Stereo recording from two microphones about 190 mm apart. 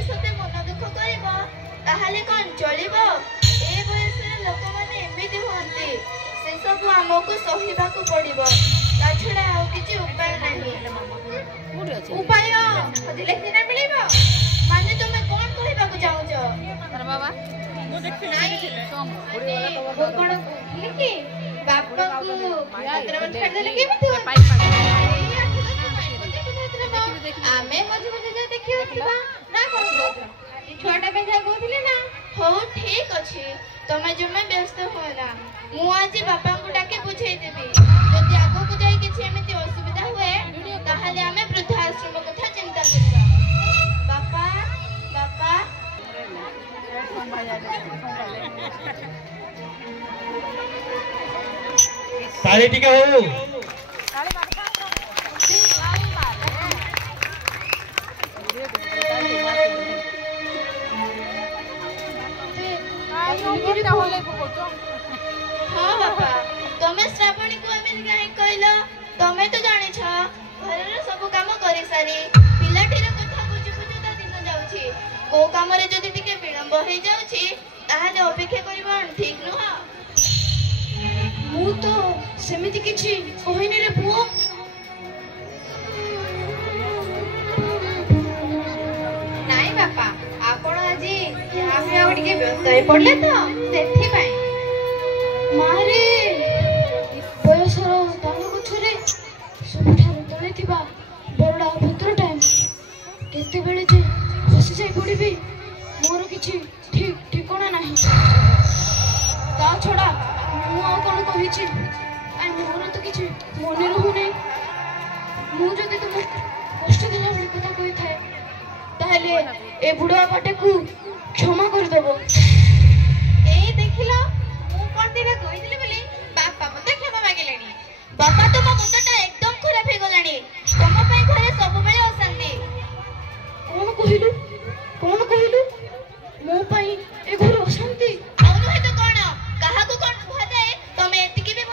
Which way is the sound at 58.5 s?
45° right (ahead or behind).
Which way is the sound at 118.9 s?
30° right (ahead or behind).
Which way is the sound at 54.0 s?
50° right (ahead or behind).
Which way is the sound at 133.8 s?
35° right (ahead or behind).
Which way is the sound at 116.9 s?
30° right (ahead or behind).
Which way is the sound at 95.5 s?
35° right (ahead or behind).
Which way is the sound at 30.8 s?
30° right (ahead or behind).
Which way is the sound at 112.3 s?
35° right (ahead or behind).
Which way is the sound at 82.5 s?
35° right (ahead or behind).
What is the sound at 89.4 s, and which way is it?
Music, 35° right (ahead or behind).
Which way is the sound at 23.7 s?
30° right (ahead or behind).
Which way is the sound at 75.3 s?
30° right (ahead or behind).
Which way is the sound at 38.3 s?
25° right (ahead or behind).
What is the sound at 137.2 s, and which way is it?
Music, 35° right (ahead or behind).